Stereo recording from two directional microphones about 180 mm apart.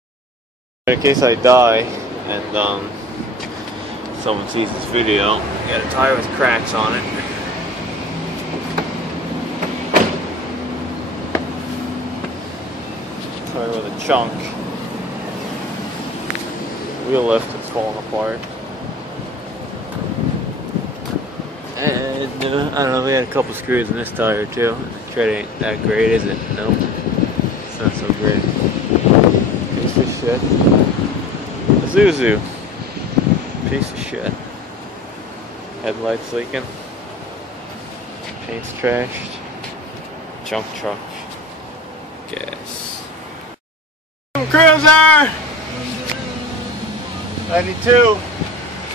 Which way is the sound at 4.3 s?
35° right (ahead or behind).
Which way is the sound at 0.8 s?
15° right (ahead or behind).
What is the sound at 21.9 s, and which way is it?
Speech, 15° right (ahead or behind).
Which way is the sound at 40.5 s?
5° left (ahead or behind).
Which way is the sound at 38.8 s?
10° right (ahead or behind).